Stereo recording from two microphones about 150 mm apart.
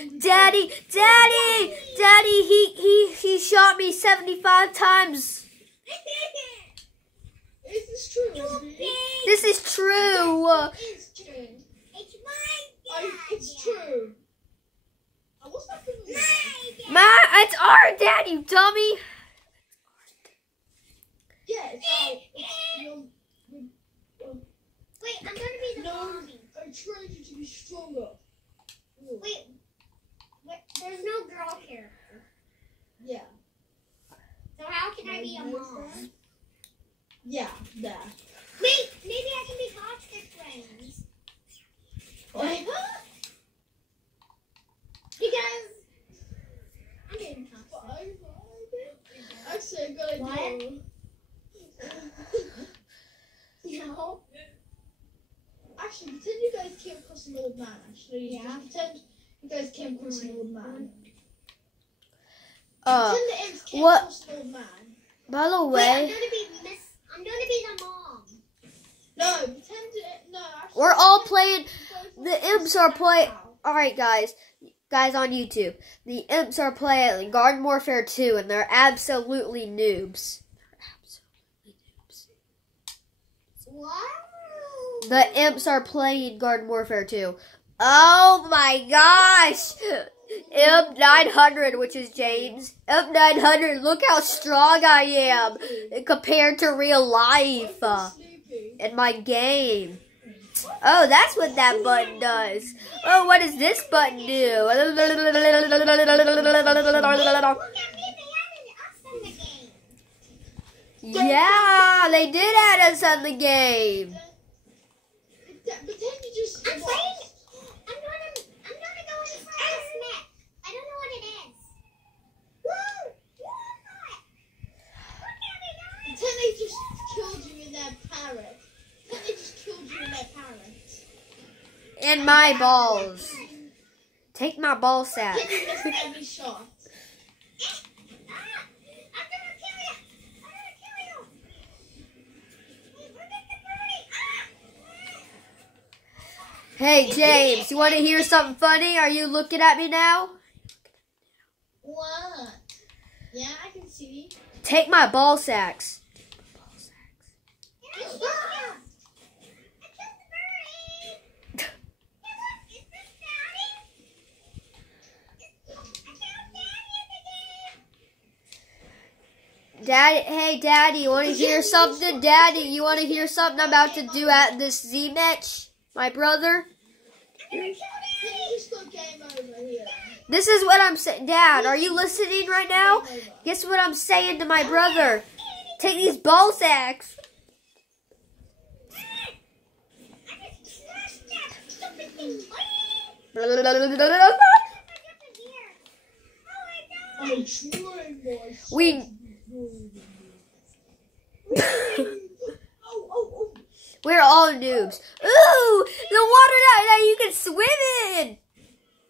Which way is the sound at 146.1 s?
20° left (ahead or behind).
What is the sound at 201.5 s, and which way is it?
Laughter, 15° left (ahead or behind).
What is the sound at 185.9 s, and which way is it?
A woman's voice, 15° left (ahead or behind).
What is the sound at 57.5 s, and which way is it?
A woman's voice, centre (ahead or behind).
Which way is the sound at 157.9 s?
Centre (ahead or behind).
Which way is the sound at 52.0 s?
25° left (ahead or behind).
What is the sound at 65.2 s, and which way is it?
A child's voice, 25° left (ahead or behind).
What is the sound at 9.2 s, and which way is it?
A child's voice, 15° left (ahead or behind).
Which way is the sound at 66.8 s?
Centre (ahead or behind).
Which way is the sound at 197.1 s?
Centre (ahead or behind).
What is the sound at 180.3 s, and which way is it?
A woman's voice, 15° left (ahead or behind).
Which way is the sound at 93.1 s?
20° left (ahead or behind).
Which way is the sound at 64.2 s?
Centre (ahead or behind).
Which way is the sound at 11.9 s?
Centre (ahead or behind).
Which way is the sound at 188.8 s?
Centre (ahead or behind).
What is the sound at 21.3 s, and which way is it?
A child's voice, centre (ahead or behind).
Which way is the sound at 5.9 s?
Centre (ahead or behind).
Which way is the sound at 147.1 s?
20° left (ahead or behind).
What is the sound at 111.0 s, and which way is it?
A woman's voice, 10° left (ahead or behind).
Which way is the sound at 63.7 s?
20° left (ahead or behind).